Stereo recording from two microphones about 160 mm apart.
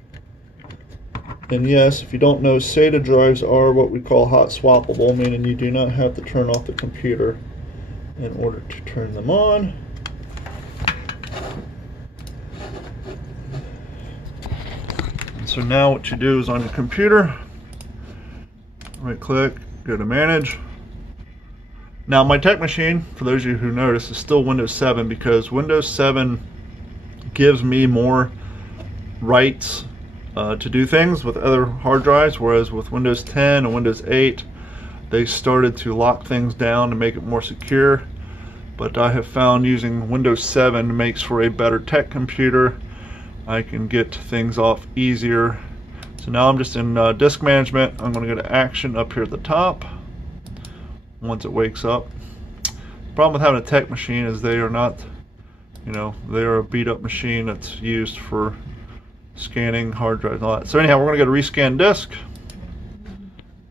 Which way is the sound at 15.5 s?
15° left (ahead or behind).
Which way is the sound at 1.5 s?
55° left (ahead or behind).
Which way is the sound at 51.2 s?
5° right (ahead or behind).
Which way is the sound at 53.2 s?
5° right (ahead or behind).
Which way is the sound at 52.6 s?
5° right (ahead or behind).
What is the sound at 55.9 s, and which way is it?
Speech, 10° right (ahead or behind).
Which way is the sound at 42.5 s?
10° right (ahead or behind).